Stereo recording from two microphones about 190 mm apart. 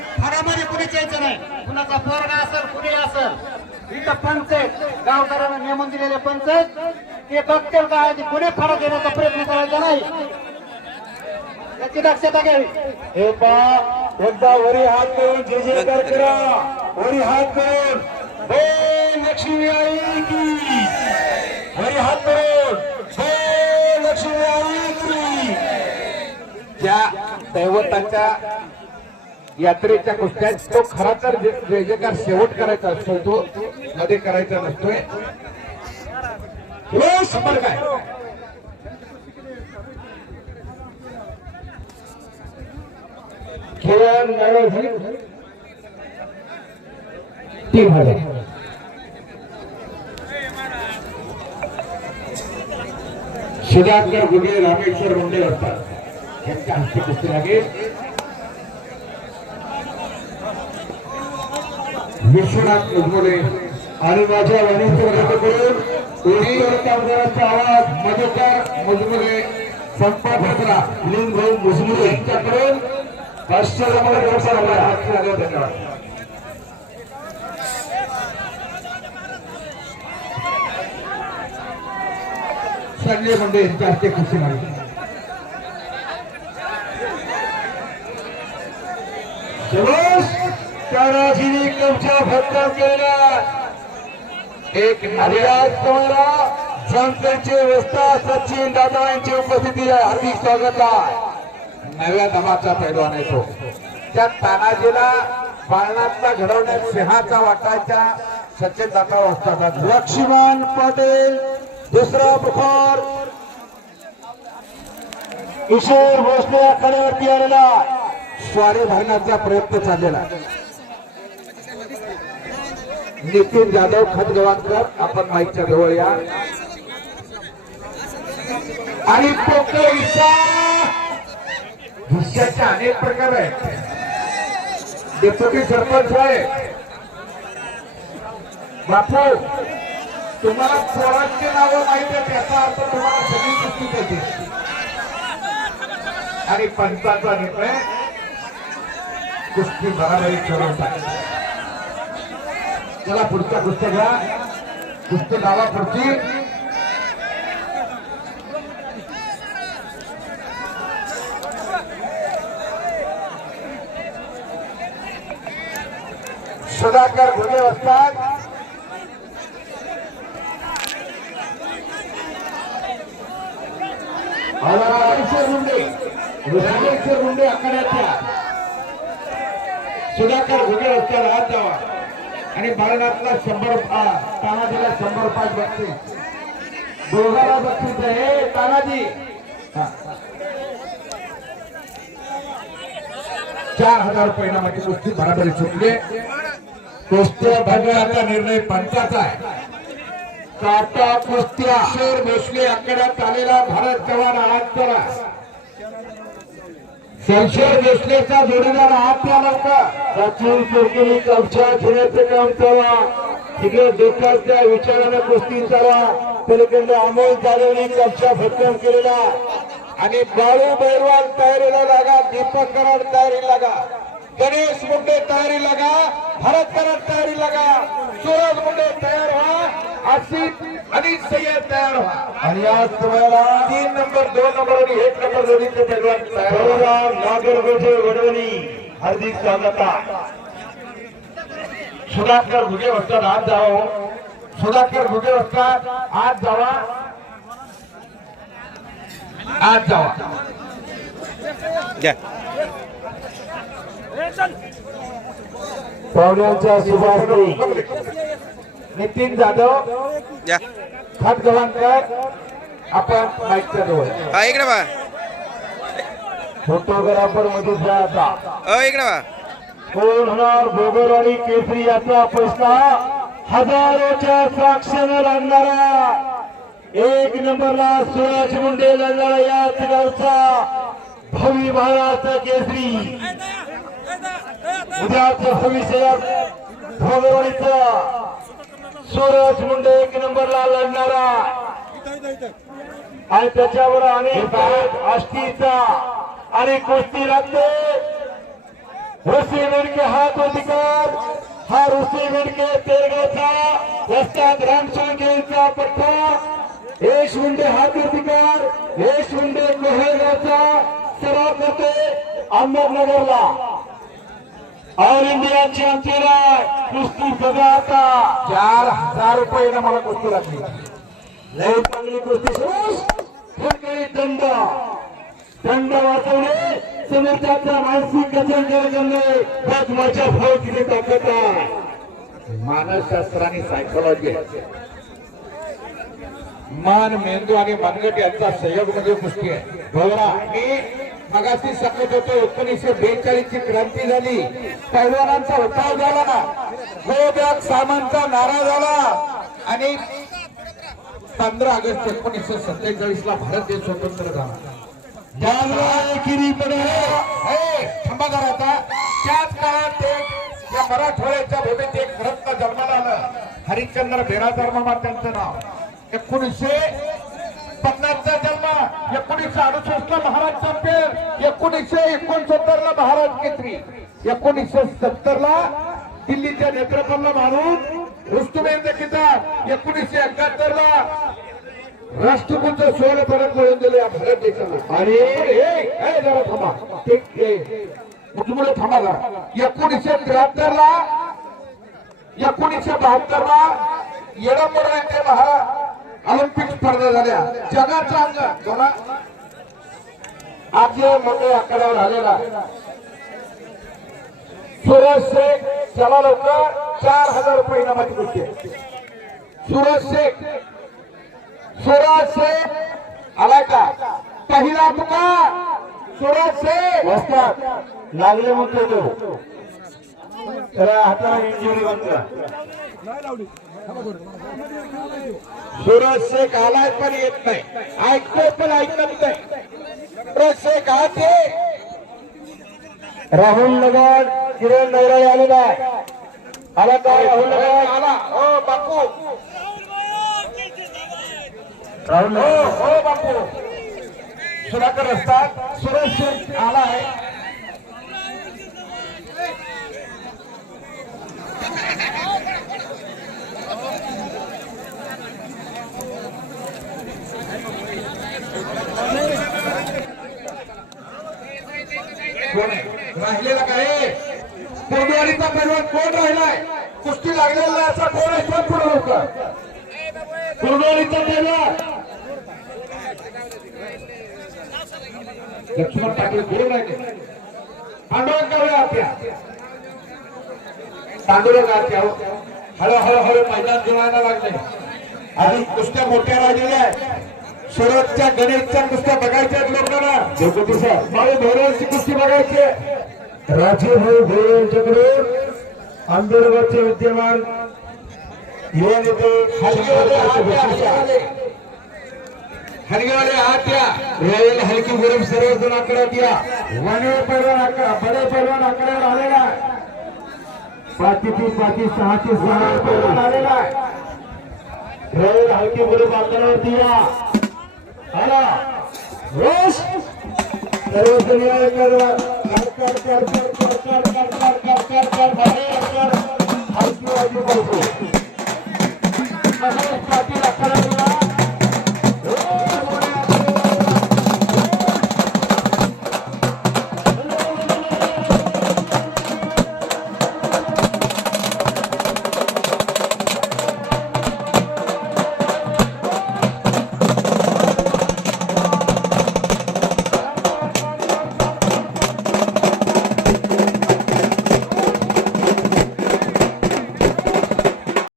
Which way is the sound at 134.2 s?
40° right (ahead or behind).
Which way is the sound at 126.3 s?
60° left (ahead or behind).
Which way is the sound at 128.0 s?
50° left (ahead or behind).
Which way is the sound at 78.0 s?
30° left (ahead or behind).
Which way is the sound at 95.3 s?
60° left (ahead or behind).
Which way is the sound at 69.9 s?
55° left (ahead or behind).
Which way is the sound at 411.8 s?
60° right (ahead or behind).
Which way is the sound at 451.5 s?
60° left (ahead or behind).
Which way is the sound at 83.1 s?
60° left (ahead or behind).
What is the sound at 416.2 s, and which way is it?
Speech, 45° right (ahead or behind).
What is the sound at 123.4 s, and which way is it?
A man's voice, 40° left (ahead or behind).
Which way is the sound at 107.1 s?
50° left (ahead or behind).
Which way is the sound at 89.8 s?
50° left (ahead or behind).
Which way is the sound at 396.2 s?
60° right (ahead or behind).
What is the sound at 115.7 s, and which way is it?
A man's voice, 35° left (ahead or behind).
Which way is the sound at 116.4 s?
35° left (ahead or behind).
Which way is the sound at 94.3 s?
55° left (ahead or behind).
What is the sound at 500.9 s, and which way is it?
A man's voice, 45° left (ahead or behind).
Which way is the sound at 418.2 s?
40° right (ahead or behind).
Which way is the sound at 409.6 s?
60° right (ahead or behind).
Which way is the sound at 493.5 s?
55° left (ahead or behind).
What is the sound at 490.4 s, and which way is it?
A man's voice, 45° left (ahead or behind).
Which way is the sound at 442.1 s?
10° left (ahead or behind).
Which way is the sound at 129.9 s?
40° right (ahead or behind).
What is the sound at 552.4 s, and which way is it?
Music, 35° right (ahead or behind).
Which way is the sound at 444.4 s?
45° left (ahead or behind).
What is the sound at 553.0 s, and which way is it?
Music, 50° right (ahead or behind).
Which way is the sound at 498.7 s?
45° left (ahead or behind).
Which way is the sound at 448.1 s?
55° left (ahead or behind).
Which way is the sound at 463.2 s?
10° left (ahead or behind).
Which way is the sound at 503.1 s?
55° left (ahead or behind).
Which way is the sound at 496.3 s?
60° left (ahead or behind).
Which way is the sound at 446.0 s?
50° left (ahead or behind).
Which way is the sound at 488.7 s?
35° left (ahead or behind).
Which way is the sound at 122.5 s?
60° left (ahead or behind).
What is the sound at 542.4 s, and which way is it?
Music, 10° left (ahead or behind).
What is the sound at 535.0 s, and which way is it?
Music, 30° left (ahead or behind).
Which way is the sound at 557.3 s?
40° right (ahead or behind).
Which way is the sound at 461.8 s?
60° left (ahead or behind).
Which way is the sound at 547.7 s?
30° right (ahead or behind).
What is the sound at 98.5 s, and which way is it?
A man's voice, 55° left (ahead or behind).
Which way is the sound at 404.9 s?
10° left (ahead or behind).